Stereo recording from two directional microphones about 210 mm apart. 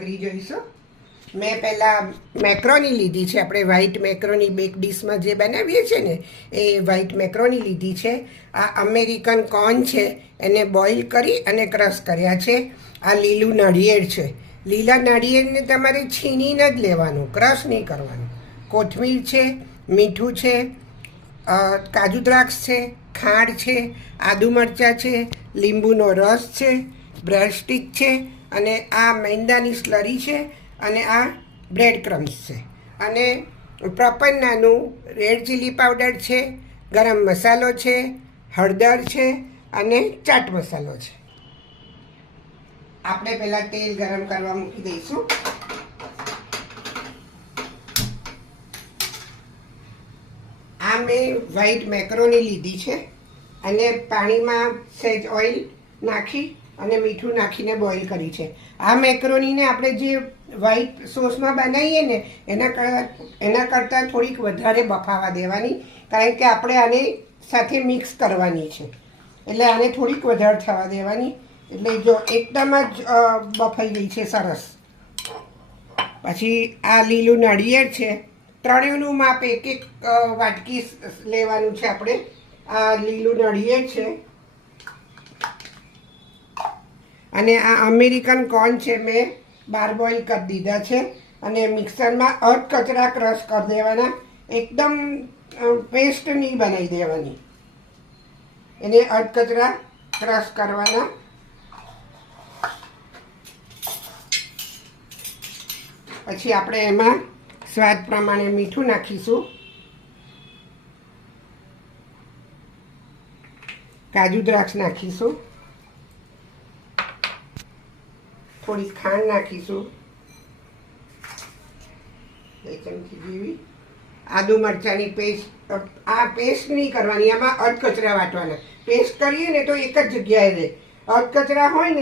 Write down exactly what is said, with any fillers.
કરી જોઈશું. મેં પહેલાં મેક્રોની લીધી છે. આપણે વ્હાઈટ મેક્રોની બેક ડીશમાં જે બનાવીએ છીએ ને એ વ્હાઈટ મેક્રોની લીધી છે. આ અમેરિકન કોર્ન છે, એને બોઇલ કરી અને ક્રશ કર્યા છે. આ લીલું નાળિયેર છે. લીલા નાળિયેરને તમારે છીણીને જ લેવાનું, ક્રશ નહીં કરવાનું. કોથમીર છે, મીઠું છે, કાજુ દ્રાક્ષ છે, ખાંડ છે, આદુ મરચાં છે, લીંબુનો રસ છે, બ્રેડ સ્ટિક છે, અને આ મેંદાની સ્લરી છે, અને આ બ્રેડ ક્રમ્સ છે, અને પ્રપન્નાનું રેડ ચીલી પાવડર છે, ગરમ મસાલો છે, હળદર છે, અને ચાટ મસાલો છે. આપણે પહેલાં તેલ ગરમ કરવા મૂકી દઈશું. આ મેં વ્હાઈટ મેક્રોની લીધી છે, અને પાણીમાં સહેજ ઓઇલ નાખી અને મીઠું નાખીને બોઇલ કરી છે. આ મેક્રોનીને આપણે જે વ્હાઈટ સોસમાં બનાવીએ ને એના એના કરતાં થોડીક વધારે બફાવા દેવાની, કારણ કે આપણે આને સાથે મિક્સ કરવાની છે, એટલે આને થોડીક વધારે થવા દેવાની. એટલે જો એકદમ જ બફાઈ ગઈ છે સરસ. પછી આ લીલું નાળિયેર છે, ત્રણેયનું માપ એક એક વાટકી લેવાનું છે આપણે. આ લીલું નાળિયેર છે, અને આ અમેરિકન કોર્ન છે, મેં બાર બોઇલ કરી દીધા છે, અને મિક્સરમાં અધ કચરા ક્રશ કરી દેવાના. એકદમ પેસ્ટ નહીં બનાવી દેવાની, એને અધ કચરા ક્રશ કરવાના. પછી આપણે એમાં સ્વાદ પ્રમાણે મીઠું નાખીશું, કાજુ દ્રાક્ષ નાખીશું, થોડી ખાંડ નાખીશું, બે ચમચી જેવી. આદુ મરચાંની પેસ્ટ, આ પેસ્ટ નહીં કરવાની, આમાં અધ કચરા વાટવાના. પેસ્ટ કરીએ ને તો એક જ જગ્યાએ રહે. અધ કચરા હોય ને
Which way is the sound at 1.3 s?
10° left (ahead or behind).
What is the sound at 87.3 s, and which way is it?
A woman's voice, 35° left (ahead or behind).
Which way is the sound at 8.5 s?
55° left (ahead or behind).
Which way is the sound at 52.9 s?
20° left (ahead or behind).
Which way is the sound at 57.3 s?
20° left (ahead or behind).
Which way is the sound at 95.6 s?
25° left (ahead or behind).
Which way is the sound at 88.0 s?
35° left (ahead or behind).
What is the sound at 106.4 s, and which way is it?
Speech, 25° left (ahead or behind).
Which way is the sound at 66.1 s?
10° left (ahead or behind).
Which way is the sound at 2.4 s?
45° left (ahead or behind).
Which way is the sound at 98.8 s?
25° left (ahead or behind).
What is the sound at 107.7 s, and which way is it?
A woman's voice, 35° left (ahead or behind).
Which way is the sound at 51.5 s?
50° left (ahead or behind).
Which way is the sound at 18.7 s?
55° left (ahead or behind).